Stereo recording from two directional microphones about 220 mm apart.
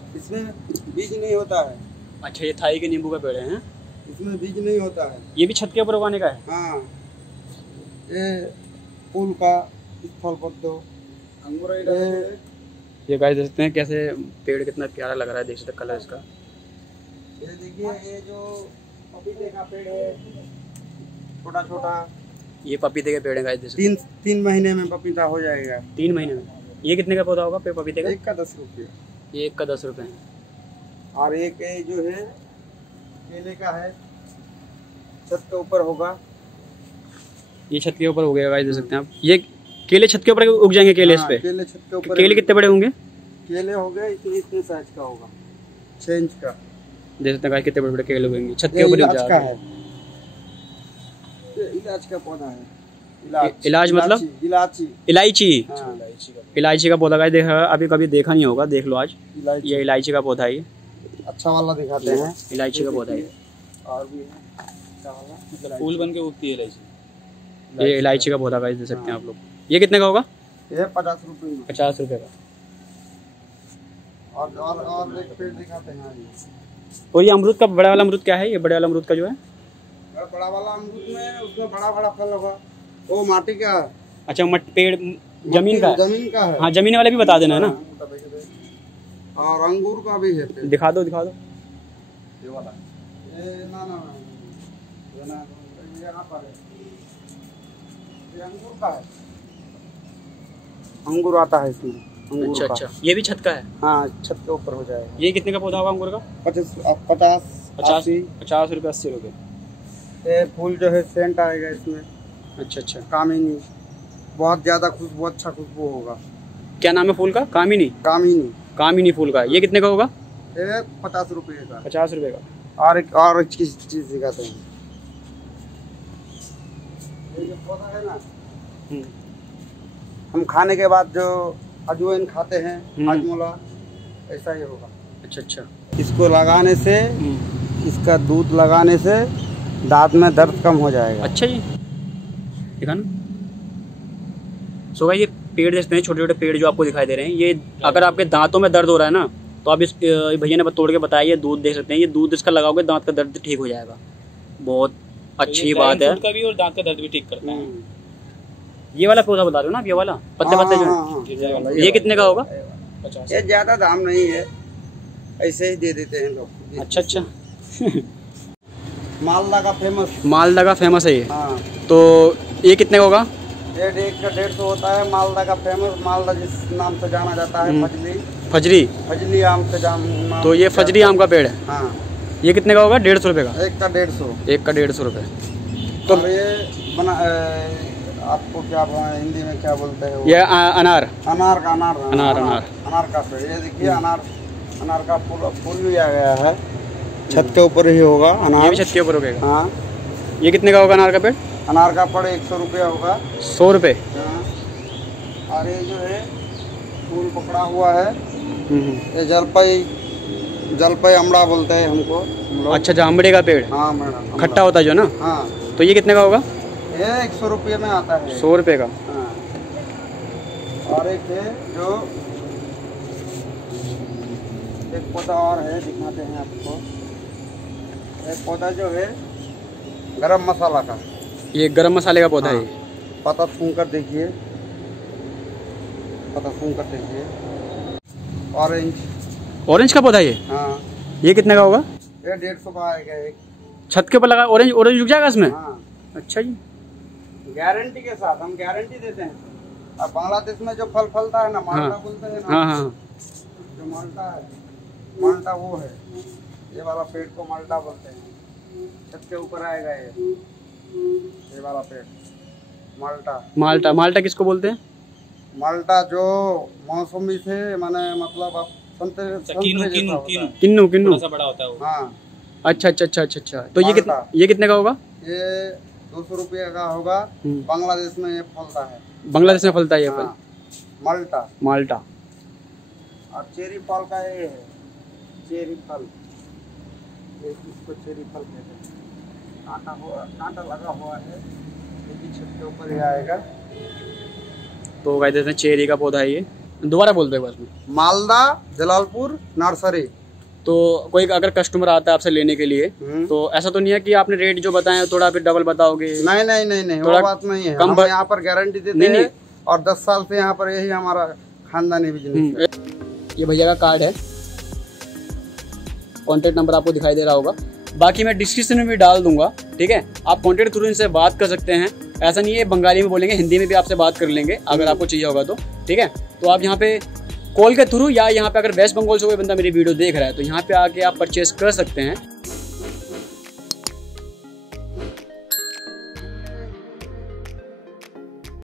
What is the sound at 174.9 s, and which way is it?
A man's voice, 5° right (ahead or behind).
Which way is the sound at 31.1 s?
35° right (ahead or behind).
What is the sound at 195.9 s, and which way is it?
Speech, 15° left (ahead or behind).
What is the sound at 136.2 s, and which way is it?
A man's voice, 35° right (ahead or behind).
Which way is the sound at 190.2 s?
5° right (ahead or behind).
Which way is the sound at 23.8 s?
35° right (ahead or behind).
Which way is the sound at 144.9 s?
Centre (ahead or behind).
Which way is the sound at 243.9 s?
10° right (ahead or behind).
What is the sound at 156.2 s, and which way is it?
A man's voice, 30° left (ahead or behind).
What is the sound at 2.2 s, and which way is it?
Speech, centre (ahead or behind).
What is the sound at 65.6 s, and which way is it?
Speech, 30° left (ahead or behind).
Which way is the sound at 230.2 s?
5° left (ahead or behind).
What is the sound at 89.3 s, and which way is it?
A man's voice, 45° left (ahead or behind).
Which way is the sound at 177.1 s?
5° right (ahead or behind).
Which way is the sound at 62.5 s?
5° left (ahead or behind).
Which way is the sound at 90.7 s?
10° right (ahead or behind).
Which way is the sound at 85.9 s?
40° left (ahead or behind).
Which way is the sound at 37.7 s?
5° right (ahead or behind).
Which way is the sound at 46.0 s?
5° left (ahead or behind).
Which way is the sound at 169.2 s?
30° right (ahead or behind).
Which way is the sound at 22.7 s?
Centre (ahead or behind).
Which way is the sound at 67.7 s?
Centre (ahead or behind).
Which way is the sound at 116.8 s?
Centre (ahead or behind).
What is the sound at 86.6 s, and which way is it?
A man's voice, centre (ahead or behind).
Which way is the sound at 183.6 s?
15° right (ahead or behind).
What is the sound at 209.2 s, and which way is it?
A man's voice, 25° left (ahead or behind).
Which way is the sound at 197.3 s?
35° left (ahead or behind).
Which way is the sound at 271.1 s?
30° right (ahead or behind).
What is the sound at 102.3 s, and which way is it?
Speech, centre (ahead or behind).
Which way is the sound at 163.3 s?
40° right (ahead or behind).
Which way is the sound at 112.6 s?
5° right (ahead or behind).